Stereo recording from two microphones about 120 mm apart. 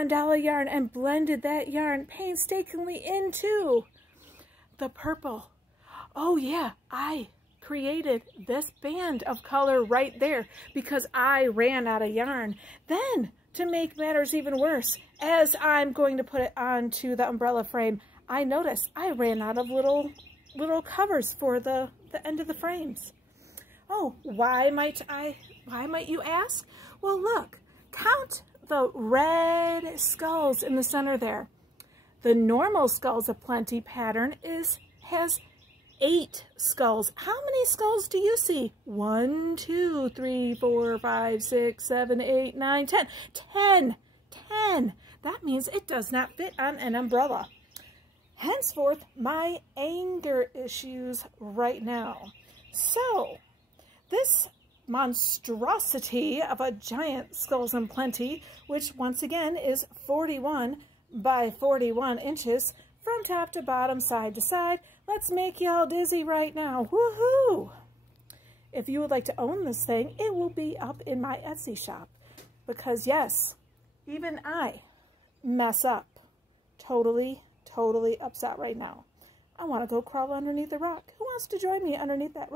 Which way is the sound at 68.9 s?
20° right (ahead or behind).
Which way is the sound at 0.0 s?
15° right (ahead or behind).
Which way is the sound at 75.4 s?
35° right (ahead or behind).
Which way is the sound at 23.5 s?
25° right (ahead or behind).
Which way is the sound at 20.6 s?
15° right (ahead or behind).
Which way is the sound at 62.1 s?
25° right (ahead or behind).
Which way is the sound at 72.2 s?
20° right (ahead or behind).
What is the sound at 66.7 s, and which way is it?
A woman's voice, 20° right (ahead or behind).